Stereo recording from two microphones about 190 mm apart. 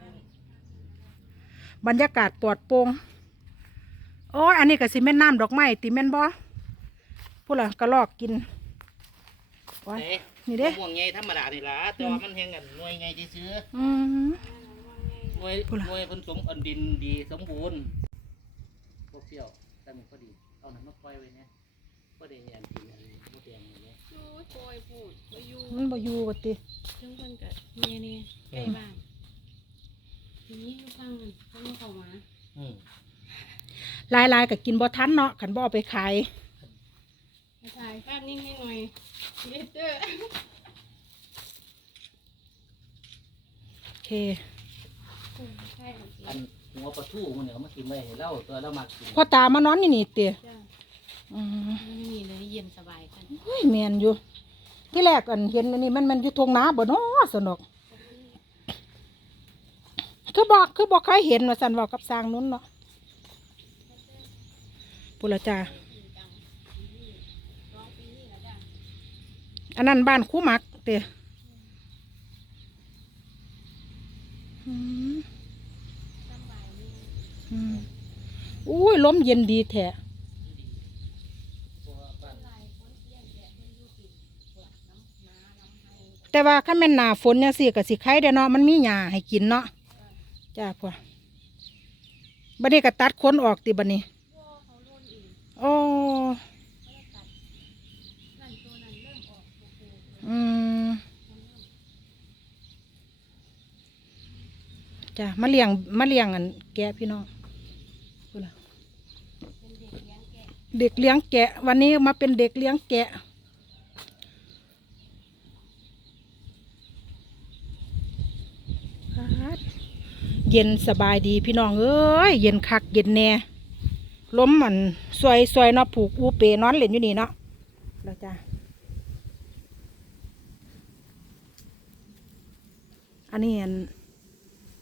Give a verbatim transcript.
บรรยากาศปลอดโปร่งโอ้ยอันนี้ก็สิแม่นน้ำดอกไม้ติแม่นบ่พูดละกระลอกกินนี่เด้ม่วงไงธรรมดานี่ล่ะแต่ว่ามันแห้งกันหน่วยไงที่ซื้อหน่วยหน่วยผสมอันดินดีสมบูรณ์พวกเปรี้ยวแต่มันพอดีเอาหนังมาปล่อยไว้เนี่ยพอดีอันกินอะไรพวกเปรี้ยวเนี่ยปล่อยพูดบายูมันบายูกันติทั้งคนกับเนี่ยนี่ใกล้บ้านทีนี้ก็ฟังมันฟังเข้ามาลายลายกับกินบ่ทันเนาะขันบ่เอาไปขายถ่ายภาพนิ่งๆหน่อยเด็ดเด้อโอเคอันหัวปลาทูมันเนี่ยมากินไปเล่าตัวเรามากินพ่อตามานอนนี่นี่เตี๋ยอืมนี่เลยเย็นสบายกันเฮ้ยแมนอยู่ที่แรกอันเห็นอันนี้มันมันอยู่ทงน้ำบ่เนาะสนุกคือบอกคือบอกใครเห็นว่าสันบอกกับสร้างนู้นเนาะปุระจ่าอันนั้นบ้านคู่มักเตะอุ้ยล้มเย็นดีแท้แต่ว่าถ้าแม่นหนาฝนเนี่ยสิกับสิไข่เด้อเนาะมันมีหญ้าให้กินเนาะจ้าพ่อบัดนี้ก็ตัดขนออกติบัดนี้โอ้อืมจ้ะมาเลี้ยงมาเลี้ยงอันแกะพี่น้องเด็กเลี้ยงแกะวันนี้มาเป็นเด็กเลี้ยงแกะเย็นสบายดีพี่น้องเอ้ยเย็นคักเย็นแน่ล้มมันสวยสวยเนาะผูกอูเปนอนเล่นอยู่นี่เนาะแล้วจ้ะอันนี้อัน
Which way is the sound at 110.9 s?
25° left (ahead or behind).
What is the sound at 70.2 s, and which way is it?
Speech, 10° left (ahead or behind).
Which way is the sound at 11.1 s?
45° left (ahead or behind).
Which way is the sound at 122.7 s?
10° left (ahead or behind).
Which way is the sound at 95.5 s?
15° left (ahead or behind).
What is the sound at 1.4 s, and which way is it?
Speech, 5° left (ahead or behind).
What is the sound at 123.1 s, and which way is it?
Speech, 30° left (ahead or behind).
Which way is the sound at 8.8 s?
15° right (ahead or behind).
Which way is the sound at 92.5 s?
5° left (ahead or behind).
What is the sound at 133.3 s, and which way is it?
Speech, centre (ahead or behind).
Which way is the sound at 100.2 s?
15° left (ahead or behind).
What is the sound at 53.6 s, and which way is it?
Speech, 10° left (ahead or behind).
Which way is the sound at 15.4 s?
65° left (ahead or behind).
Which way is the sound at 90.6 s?
5° left (ahead or behind).